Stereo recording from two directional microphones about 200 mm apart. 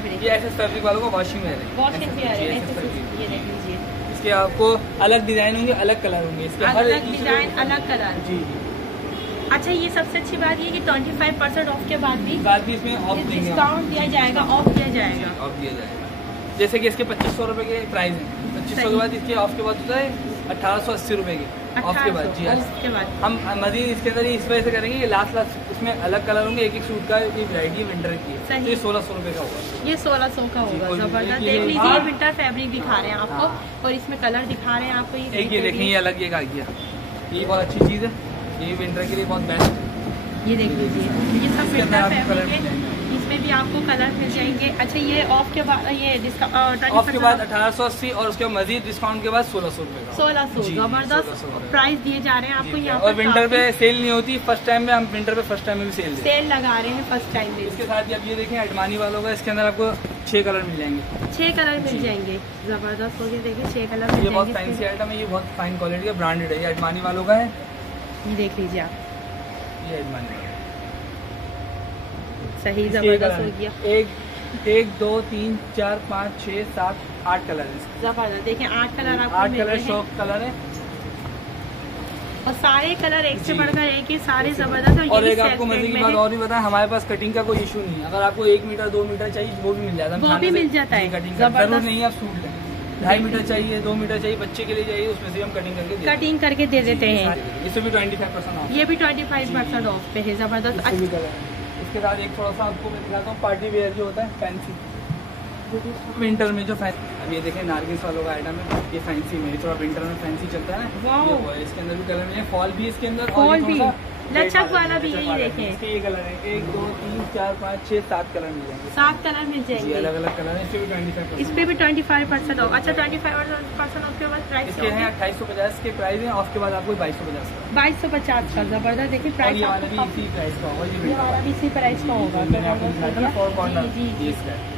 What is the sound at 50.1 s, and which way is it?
Speech, 40° right (ahead or behind).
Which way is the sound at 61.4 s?
65° right (ahead or behind).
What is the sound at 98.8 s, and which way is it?
A woman's voice, 65° right (ahead or behind).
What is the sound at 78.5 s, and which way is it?
Speech, 45° right (ahead or behind).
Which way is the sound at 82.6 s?
40° right (ahead or behind).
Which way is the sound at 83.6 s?
65° right (ahead or behind).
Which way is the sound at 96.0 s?
45° right (ahead or behind).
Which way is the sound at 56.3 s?
40° right (ahead or behind).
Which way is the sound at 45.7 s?
55° right (ahead or behind).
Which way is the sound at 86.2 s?
15° left (ahead or behind).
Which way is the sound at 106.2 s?
Centre (ahead or behind).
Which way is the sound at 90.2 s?
60° right (ahead or behind).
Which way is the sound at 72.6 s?
50° right (ahead or behind).